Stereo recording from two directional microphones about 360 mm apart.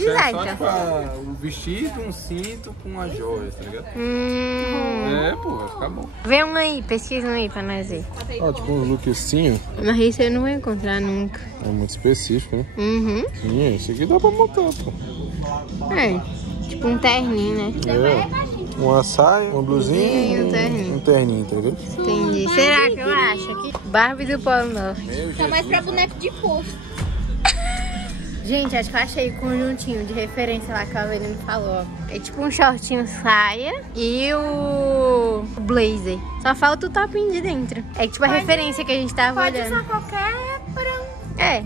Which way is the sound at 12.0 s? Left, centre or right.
Right.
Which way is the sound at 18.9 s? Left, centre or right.
Right.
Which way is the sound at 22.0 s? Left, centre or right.
Centre.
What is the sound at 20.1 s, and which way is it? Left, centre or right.
A woman's voice, centre.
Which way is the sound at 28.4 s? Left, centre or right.
Centre.